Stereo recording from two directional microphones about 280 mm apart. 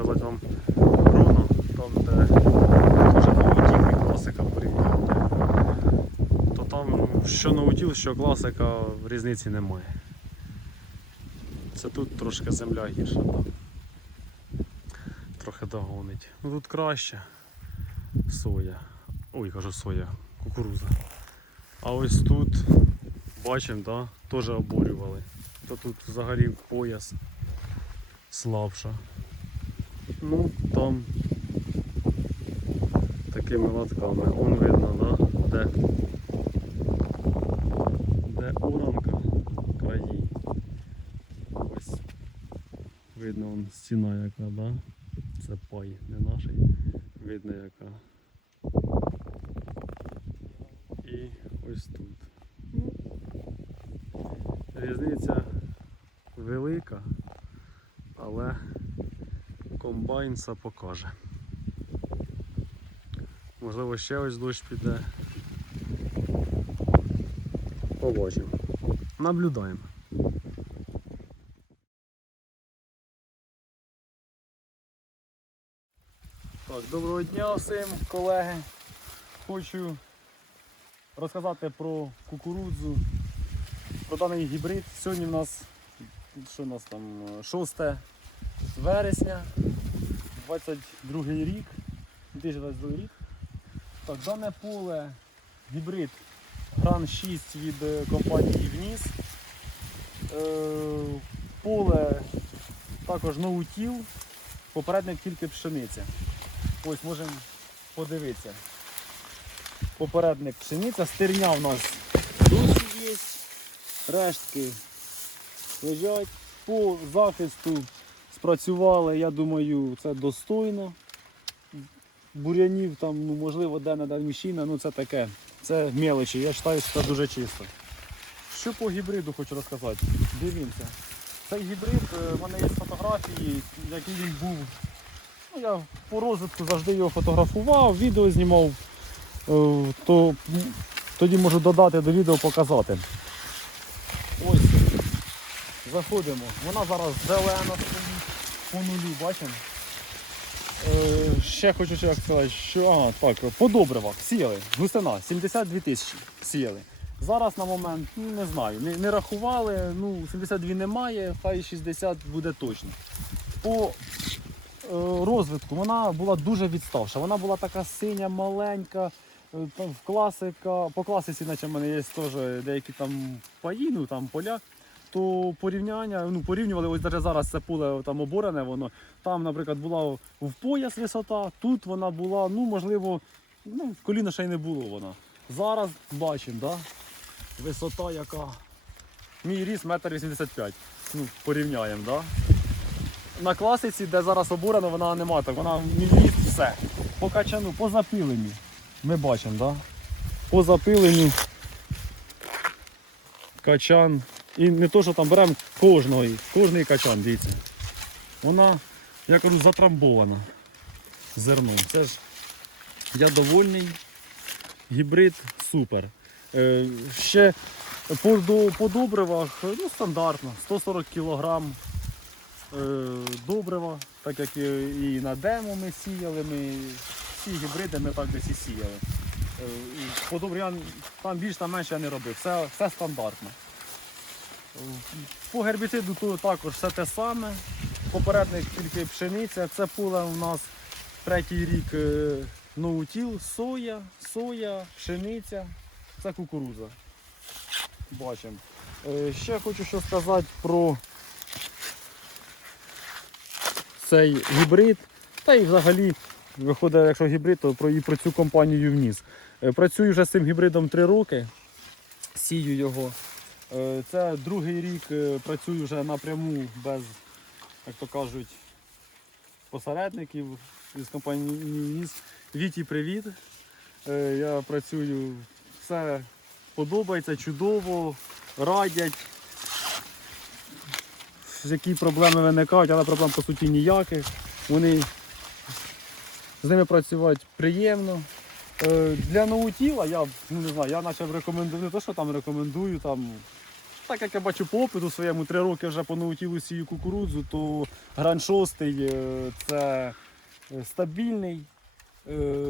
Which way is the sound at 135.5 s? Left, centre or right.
Centre.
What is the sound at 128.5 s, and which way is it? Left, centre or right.
Speech, centre.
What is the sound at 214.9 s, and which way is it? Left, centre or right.
Speech, right.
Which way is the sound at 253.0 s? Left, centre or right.
Centre.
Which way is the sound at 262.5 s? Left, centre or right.
Centre.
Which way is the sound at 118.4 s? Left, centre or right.
Centre.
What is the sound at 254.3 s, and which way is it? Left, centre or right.
Speech, centre.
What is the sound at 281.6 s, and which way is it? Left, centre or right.
Speech, centre.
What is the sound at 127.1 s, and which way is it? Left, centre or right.
Speech, centre.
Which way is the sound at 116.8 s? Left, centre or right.
Right.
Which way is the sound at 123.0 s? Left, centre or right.
Centre.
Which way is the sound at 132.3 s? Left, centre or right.
Centre.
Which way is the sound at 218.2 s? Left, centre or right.
Centre.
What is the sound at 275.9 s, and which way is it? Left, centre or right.
Speech, centre.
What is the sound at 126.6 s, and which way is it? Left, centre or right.
Speech, centre.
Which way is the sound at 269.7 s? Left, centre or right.
Centre.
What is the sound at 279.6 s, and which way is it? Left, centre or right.
Zipper, centre.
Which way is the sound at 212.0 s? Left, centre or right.
Right.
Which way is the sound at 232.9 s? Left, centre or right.
Centre.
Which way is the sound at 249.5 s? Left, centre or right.
Centre.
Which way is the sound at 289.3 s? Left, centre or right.
Centre.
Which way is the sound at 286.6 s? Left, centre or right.
Centre.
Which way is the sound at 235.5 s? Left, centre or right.
Centre.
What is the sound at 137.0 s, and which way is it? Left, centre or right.
Speech, centre.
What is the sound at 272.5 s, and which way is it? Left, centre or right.
Speech, centre.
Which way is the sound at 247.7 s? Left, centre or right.
Centre.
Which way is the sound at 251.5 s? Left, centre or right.
Centre.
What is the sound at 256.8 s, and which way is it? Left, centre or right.
Speech, centre.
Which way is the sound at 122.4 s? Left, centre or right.
Right.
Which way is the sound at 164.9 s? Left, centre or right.
Centre.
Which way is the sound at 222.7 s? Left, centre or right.
Centre.